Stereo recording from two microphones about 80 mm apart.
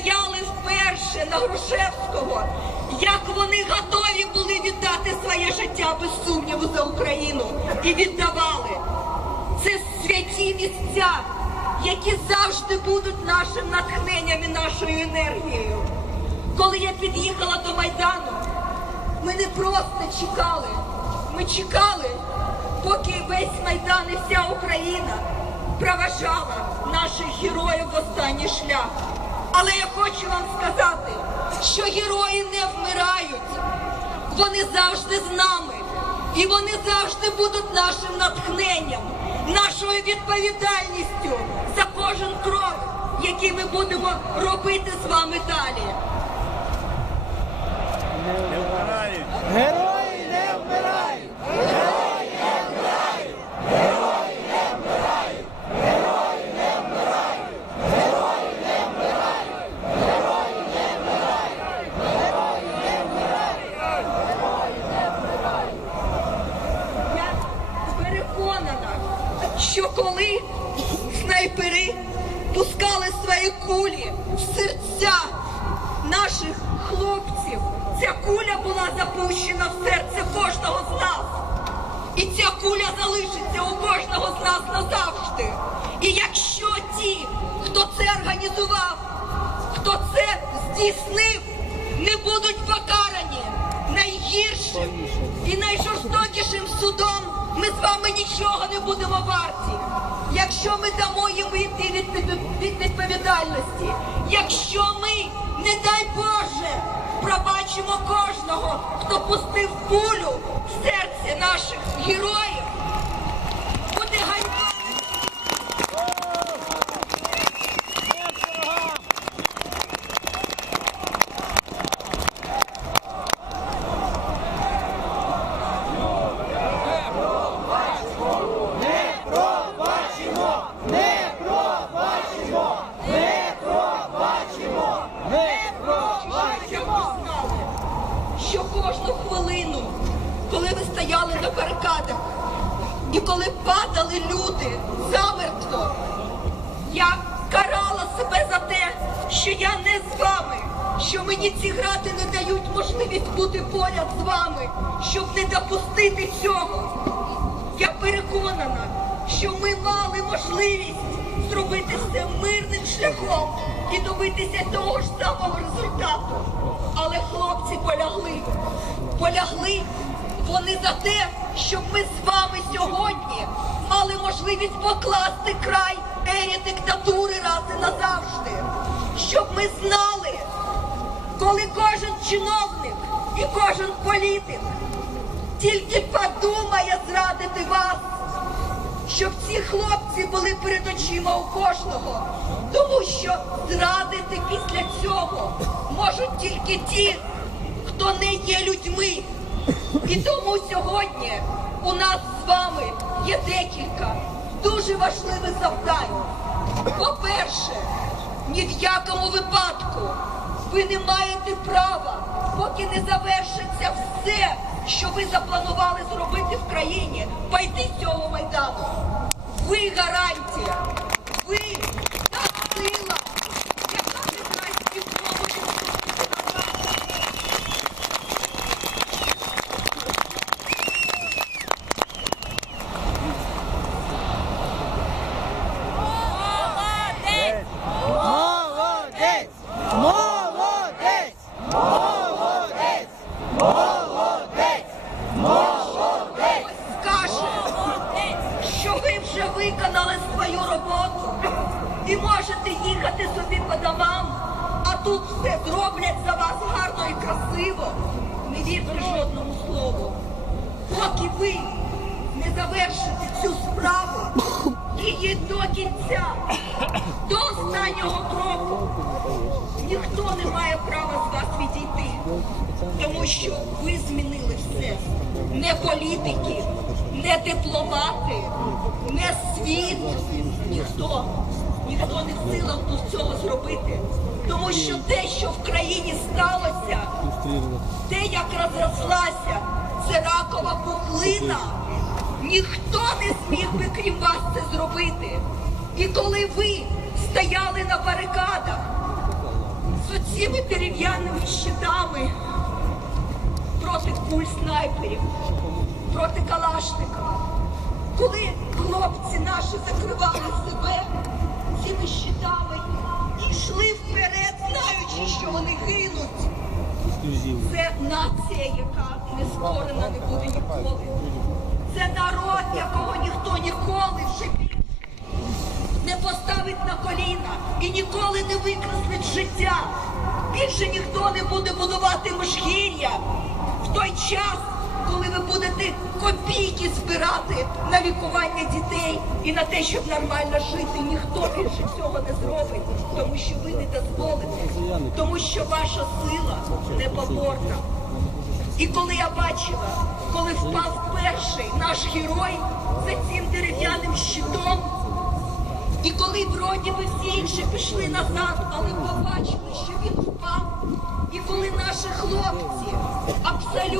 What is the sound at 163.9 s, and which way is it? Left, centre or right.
A man's voice, centre.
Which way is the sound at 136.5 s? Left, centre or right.
Centre.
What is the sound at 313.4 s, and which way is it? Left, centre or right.
Speech, right.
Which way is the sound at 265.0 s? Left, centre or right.
Centre.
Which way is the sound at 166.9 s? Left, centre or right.
Centre.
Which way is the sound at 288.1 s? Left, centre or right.
Centre.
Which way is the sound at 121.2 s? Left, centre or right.
Right.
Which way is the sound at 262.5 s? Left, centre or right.
Centre.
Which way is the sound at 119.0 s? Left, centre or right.
Right.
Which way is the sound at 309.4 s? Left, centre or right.
Right.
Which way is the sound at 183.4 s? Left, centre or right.
Centre.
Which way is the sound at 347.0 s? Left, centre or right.
Centre.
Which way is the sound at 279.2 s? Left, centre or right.
Centre.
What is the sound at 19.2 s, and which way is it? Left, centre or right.
Speech, centre.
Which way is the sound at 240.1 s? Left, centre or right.
Right.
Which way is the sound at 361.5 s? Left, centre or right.
Centre.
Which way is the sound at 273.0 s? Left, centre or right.
Centre.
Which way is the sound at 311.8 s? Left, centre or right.
Right.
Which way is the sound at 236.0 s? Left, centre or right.
Centre.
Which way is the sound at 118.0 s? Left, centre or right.
Right.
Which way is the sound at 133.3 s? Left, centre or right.
Right.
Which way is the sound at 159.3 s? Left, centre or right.
Centre.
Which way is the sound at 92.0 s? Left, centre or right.
Centre.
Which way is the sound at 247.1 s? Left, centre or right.
Centre.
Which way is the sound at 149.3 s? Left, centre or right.
Centre.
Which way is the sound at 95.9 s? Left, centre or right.
Centre.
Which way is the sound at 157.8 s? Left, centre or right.
Centre.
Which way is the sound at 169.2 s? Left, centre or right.
Centre.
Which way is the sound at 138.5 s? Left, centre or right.
Centre.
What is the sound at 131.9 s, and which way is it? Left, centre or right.
Battle cry, right.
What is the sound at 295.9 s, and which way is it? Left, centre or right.
Speech, centre.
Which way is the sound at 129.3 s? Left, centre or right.
Right.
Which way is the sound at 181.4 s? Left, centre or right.
Centre.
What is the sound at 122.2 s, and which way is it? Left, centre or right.
Applause, right.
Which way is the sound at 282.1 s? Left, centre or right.
Centre.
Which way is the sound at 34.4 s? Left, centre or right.
Centre.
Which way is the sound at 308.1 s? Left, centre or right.
Right.